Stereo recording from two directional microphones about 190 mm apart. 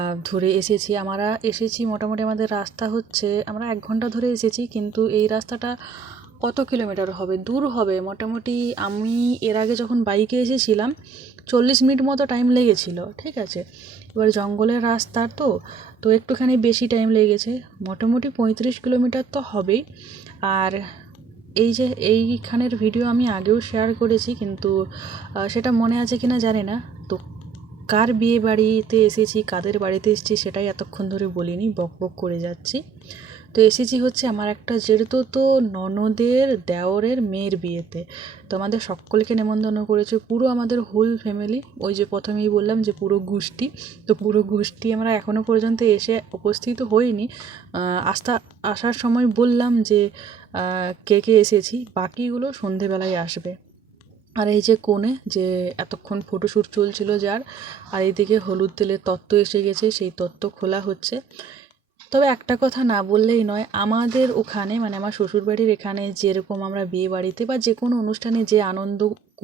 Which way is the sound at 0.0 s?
25° right (ahead or behind).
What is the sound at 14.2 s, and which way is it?
Speech, 20° right (ahead or behind).